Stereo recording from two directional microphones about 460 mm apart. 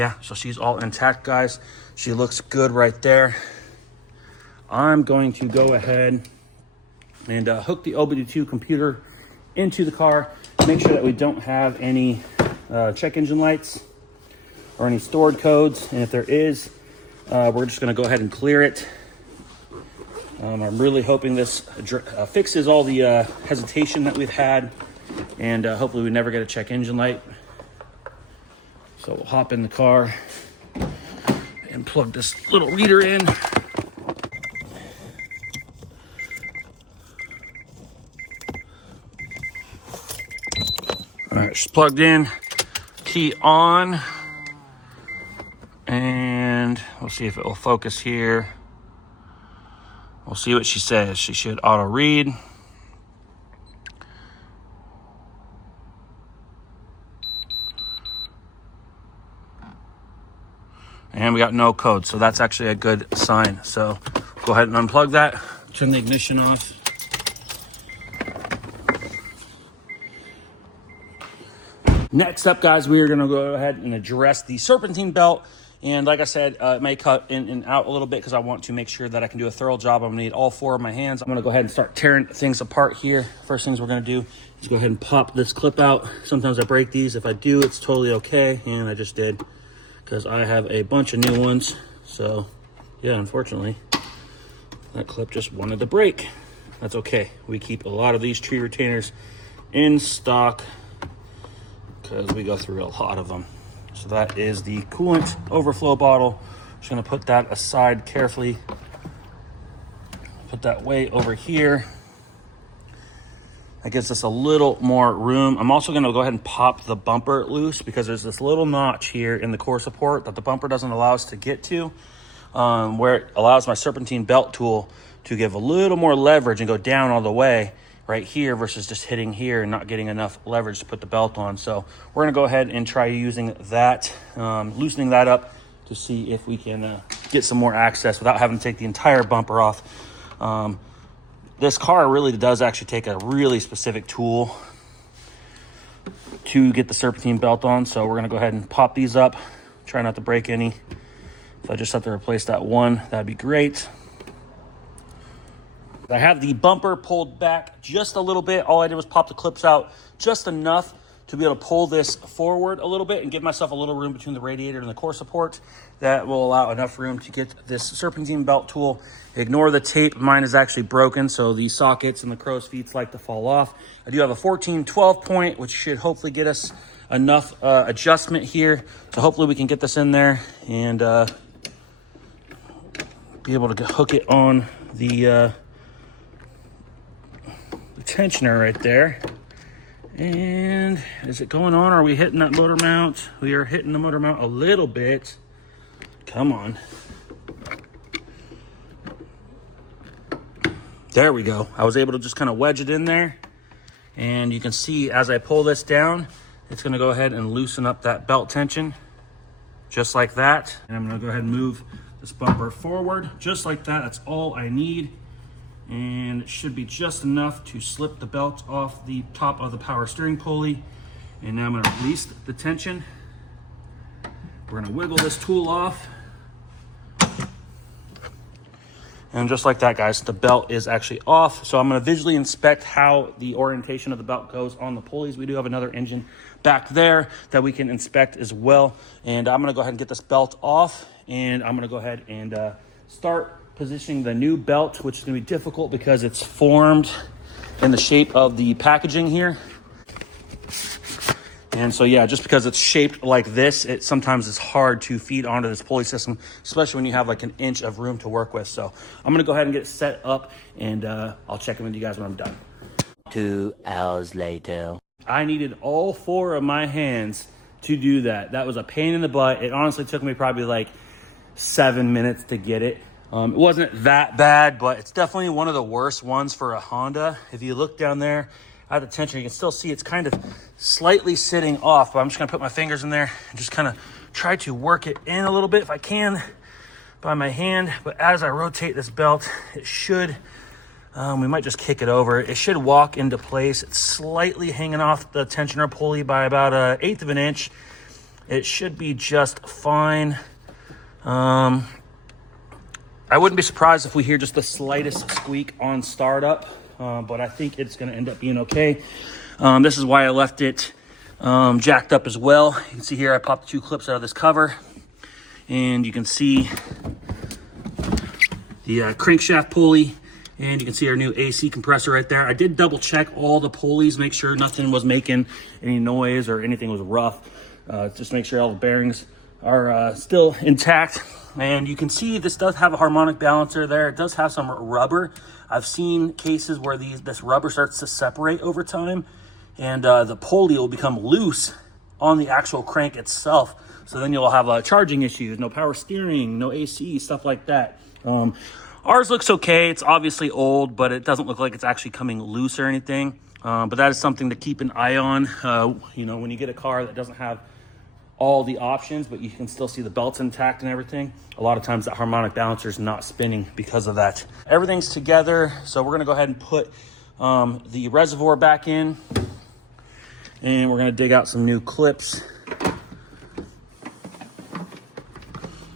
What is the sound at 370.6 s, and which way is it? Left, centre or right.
Speech, centre.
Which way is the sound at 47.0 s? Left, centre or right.
Centre.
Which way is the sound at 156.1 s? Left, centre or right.
Centre.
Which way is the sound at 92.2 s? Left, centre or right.
Centre.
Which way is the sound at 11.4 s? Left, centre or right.
Centre.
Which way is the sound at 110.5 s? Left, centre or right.
Centre.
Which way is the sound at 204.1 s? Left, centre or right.
Centre.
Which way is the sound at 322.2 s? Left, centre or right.
Right.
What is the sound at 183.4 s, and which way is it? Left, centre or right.
Speech, left.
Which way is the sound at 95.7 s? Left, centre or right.
Right.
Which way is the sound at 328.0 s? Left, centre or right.
Centre.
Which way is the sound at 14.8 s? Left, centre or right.
Centre.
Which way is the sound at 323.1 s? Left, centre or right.
Centre.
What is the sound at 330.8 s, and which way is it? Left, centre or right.
Speech, centre.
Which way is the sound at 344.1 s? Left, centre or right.
Centre.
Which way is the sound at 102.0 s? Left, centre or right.
Right.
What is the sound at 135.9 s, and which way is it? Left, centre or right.
Speech, centre.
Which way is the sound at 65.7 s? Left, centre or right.
Centre.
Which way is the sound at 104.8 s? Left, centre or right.
Centre.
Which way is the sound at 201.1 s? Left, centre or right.
Centre.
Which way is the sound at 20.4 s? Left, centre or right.
Centre.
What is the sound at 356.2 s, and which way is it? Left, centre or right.
Speech, centre.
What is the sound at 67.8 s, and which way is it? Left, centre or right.
Vehicle, centre.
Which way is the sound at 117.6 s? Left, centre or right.
Centre.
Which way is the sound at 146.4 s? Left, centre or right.
Centre.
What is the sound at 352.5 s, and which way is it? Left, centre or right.
Speech, centre.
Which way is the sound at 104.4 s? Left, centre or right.
Right.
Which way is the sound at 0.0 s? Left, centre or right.
Centre.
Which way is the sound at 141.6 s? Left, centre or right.
Centre.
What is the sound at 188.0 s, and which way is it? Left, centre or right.
Speech, centre.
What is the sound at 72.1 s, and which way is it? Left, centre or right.
Speech, centre.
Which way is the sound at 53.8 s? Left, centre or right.
Centre.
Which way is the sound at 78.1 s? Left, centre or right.
Centre.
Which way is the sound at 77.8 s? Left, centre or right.
Left.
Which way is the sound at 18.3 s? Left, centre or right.
Centre.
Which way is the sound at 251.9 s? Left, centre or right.
Centre.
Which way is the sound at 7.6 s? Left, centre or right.
Centre.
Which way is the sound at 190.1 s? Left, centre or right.
Left.